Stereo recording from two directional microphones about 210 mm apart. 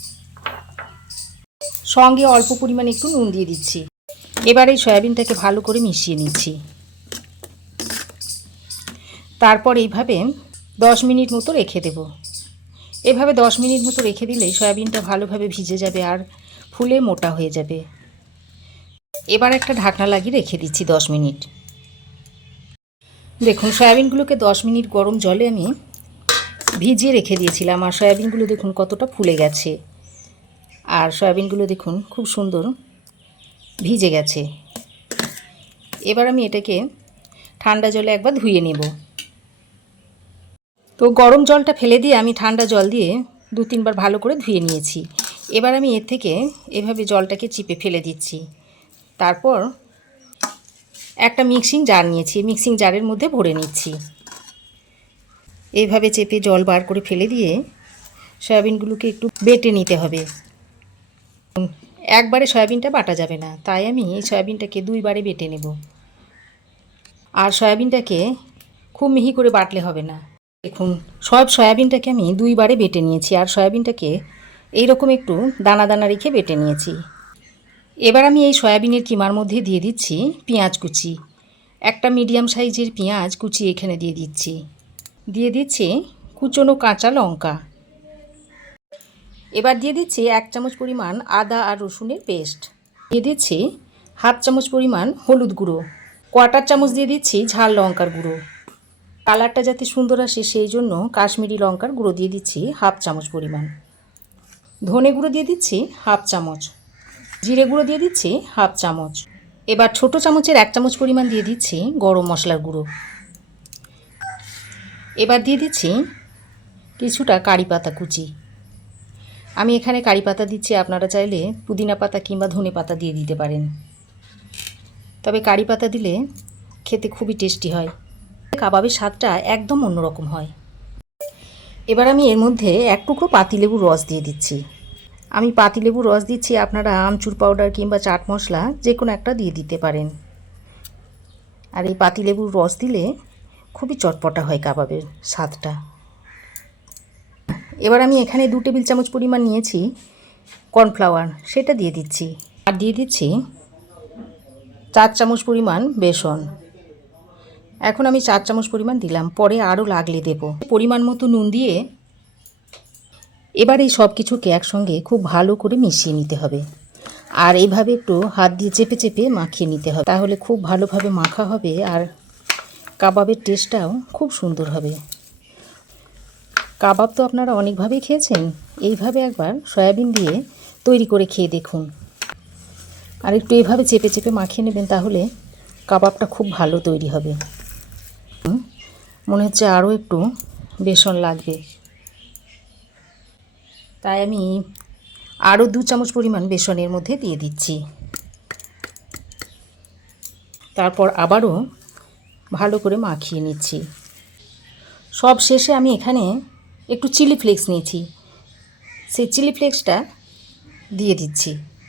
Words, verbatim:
সঙ্গে অল্প পরিমাণে একটু নুন দিয়ে দিচ্ছি। এবার এই সয়াবিনটাকে ভালো করে মিশিয়ে নিচ্ছি। তারপর এইভাবে দশ মিনিট মতো রেখে দেব। এভাবে দশ মিনিট মতো রেখে দিলেই সয়াবিনটা ভালোভাবে ভিজে যাবে আর ফুলে মোটা হয়ে যাবে। এবার একটা ঢাকনা লাগিয়ে রেখে দিচ্ছি দশ মিনিট। দেখুন সয়াবিনগুলোকে দশ মিনিট গরম জলে আমি ভিজিয়ে রেখে দিয়েছিলাম আর সয়াবিনগুলো দেখুন কতটা ফুলে গেছে আর সয়াবিনগুলো দেখুন খুব সুন্দর ভিজে গেছে। এবার আমি এটাকে ঠান্ডা জলে একবার ধুয়ে নেব। তো গরম জলটা ফেলে দিয়ে আমি ঠান্ডা জল দিয়ে দু তিনবার ভালো করে ধুয়ে নিয়েছি। এবার আমি এর থেকে এভাবে জলটাকে চিপে ফেলে দিচ্ছি। তারপর একটা মিক্সিং জার নিয়েছি, মিক্সিং জারের মধ্যে ভরে নিচ্ছি। এইভাবে চেপে জল বার করে ফেলে দিয়ে সয়াবিনগুলোকে একটু বেটে নিতে হবে। একবারে সয়াবিনটা বাটা যাবে না, তাই আমি এই সয়াবিনটাকে দুইবারে বেটে নেব। আর সয়াবিনটাকে খুব মিহি করে বাটলে হবে না। দেখুন সব সয়াবিনটাকে আমি দুইবারে বেটে নিয়েছি আর সয়াবিনটাকে এইরকম একটু দানা দানা রেখে বেটে নিয়েছি। এবার আমি এই সয়াবিনের কিমার মধ্যে দিয়ে দিচ্ছি পেঁয়াজ কুচি। একটা মিডিয়াম সাইজের পেঁয়াজ কুচি এখানে দিয়ে দিচ্ছি। দিয়ে দিচ্ছি কুচনো কাঁচা লঙ্কা। এবার দিয়ে দিচ্ছি এক চামচ পরিমাণ আদা আর রসুনের পেস্ট। দিয়ে দিচ্ছি হাফ চামচ পরিমাণ হলুদ গুঁড়ো। কোয়ার্টার চামচ দিয়ে দিচ্ছি ঝাল লঙ্কার গুঁড়ো। কালারটা যাতে সুন্দর আসে সেই জন্য কাশ্মীরি লঙ্কার গুঁড়ো দিয়ে দিচ্ছি হাফ চামচ পরিমাণ। ধনে গুঁড়ো দিয়ে দিচ্ছি হাফ চামচ। জিরে গুঁড়ো দিয়ে দিচ্ছি হাফ চামচ। এবার ছোটো চামচের এক চামচ পরিমাণ দিয়ে দিচ্ছি গরম মশলার গুঁড়ো। এবার দিয়ে দিচ্ছি কিছুটা কারি পাতা কুচি। আমি এখানে কারি পাতা দিচ্ছি, আপনারা চাইলে পুদিনা পাতা কিংবা ধনে পাতা দিয়ে দিতে পারেন, তবে কারি পাতা দিলে খেতে খুবই টেস্টি হয়। কাবাবের স্বাদটা একদম অন্যরকম হয়। এবার আমি এর মধ্যে এক টুকরো পাতিলেবুর রস দিয়ে দিচ্ছি। আমি পাতিলেবুর রস দিচ্ছি, আপনারা আমচুর পাউডার কিংবা চাট মশলা যে কোনো একটা দিয়ে দিতে পারেন। আর এই পাতিলেবুর রস দিলে খুবই চটপটা হয় কাবাবের স্বাদটা। এবার আমি এখানে দু টেবিল চামচ পরিমাণ নিয়েছি কর্নফ্লাওয়ার, সেটা দিয়ে দিচ্ছি। আর দিয়ে দিচ্ছি চার চামচ পরিমাণ বেসন। এখন আমি চার চামচ পরিমাণ দিলাম, পরে আরও লাগলে দেব। পরিমাণ মতো নুন দিয়ে এবার এই সব কিছুকে একসঙ্গে খুব ভালো করে মিশিয়ে নিতে হবে। আর এইভাবে একটু হাত দিয়ে চেপে চেপে মাখিয়ে নিতে হবে, তাহলে খুব ভালোভাবে মাখা হবে আর কাবাবের টেস্টটাও খুব সুন্দর হবে। কাবাব তো আপনারা অনেকভাবেই খেয়েছেন, এইভাবে একবার সয়াবিন দিয়ে তৈরি করে খেয়ে দেখুন। আর একটু এইভাবে চেপে চেপে মাখিয়ে নেবেন, তাহলে কাবাবটা খুব ভালো তৈরি হবে। মনে হচ্ছে আরও একটু বেসন লাগবে, তাই আমি আরও দু চামচ পরিমাণ বেসনের মধ্যে দিয়ে দিচ্ছি। তারপর আবারও ভালো করে মাখিয়ে নিচ্ছি। সব শেষে আমি এখানে একটু চিলি ফ্লেক্স নিয়েছি, সেই চিলি ফ্লেক্সটা দিয়ে দিচ্ছি।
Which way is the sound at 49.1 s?
30° right (ahead or behind).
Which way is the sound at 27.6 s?
30° right (ahead or behind).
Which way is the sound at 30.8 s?
30° right (ahead or behind).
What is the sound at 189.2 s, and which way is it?
A woman's voice, 15° right (ahead or behind).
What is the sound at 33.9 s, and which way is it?
Speech, 30° right (ahead or behind).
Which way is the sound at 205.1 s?
25° right (ahead or behind).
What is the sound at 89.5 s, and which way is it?
A woman's voice, 25° right (ahead or behind).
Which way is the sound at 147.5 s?
15° right (ahead or behind).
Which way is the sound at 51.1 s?
35° right (ahead or behind).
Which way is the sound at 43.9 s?
25° right (ahead or behind).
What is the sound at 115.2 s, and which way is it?
A woman's voice, 30° right (ahead or behind).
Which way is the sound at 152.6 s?
30° right (ahead or behind).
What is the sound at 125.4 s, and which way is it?
A woman's voice, 25° right (ahead or behind).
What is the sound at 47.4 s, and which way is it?
A woman's voice, 55° right (ahead or behind).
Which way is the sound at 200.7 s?
30° right (ahead or behind).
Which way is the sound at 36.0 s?
35° right (ahead or behind).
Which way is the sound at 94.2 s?
25° right (ahead or behind).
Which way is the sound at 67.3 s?
35° right (ahead or behind).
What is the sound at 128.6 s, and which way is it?
A woman's voice, 25° right (ahead or behind).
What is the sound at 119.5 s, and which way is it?
A woman's voice, 25° right (ahead or behind).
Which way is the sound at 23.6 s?
35° right (ahead or behind).